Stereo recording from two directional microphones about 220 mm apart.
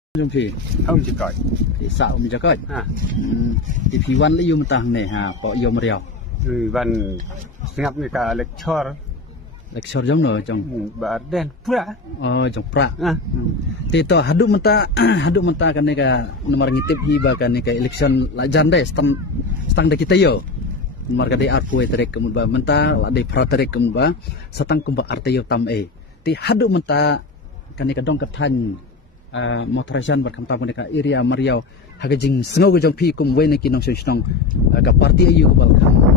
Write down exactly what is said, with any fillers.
trong thì không chỉ cõi thì sao mình cho cõi thì phi văn lấy dùng tàng này hà bỏ dùng mà đèo văn ngập người ta lecture lecture giống nữa trong bà đen pra ờ trong pra thì to hadu mata hadu mata kan nega nomor ngitip hiba kan nega election la jande stang stang de kita yo nomor kade arpu etrek kemun ba menta la de praterek kemun ba satang kumba artayo tam e ti hadu mata kan nega dong kathan motorajan berkamta mereka area Mariau hagajing sengogo jong pi kum wene kinong sesnong ga parti ayu balkan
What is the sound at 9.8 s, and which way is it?
Speech, 55° left (ahead or behind).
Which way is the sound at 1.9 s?
60° left (ahead or behind).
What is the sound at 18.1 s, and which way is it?
A man's voice, 50° left (ahead or behind).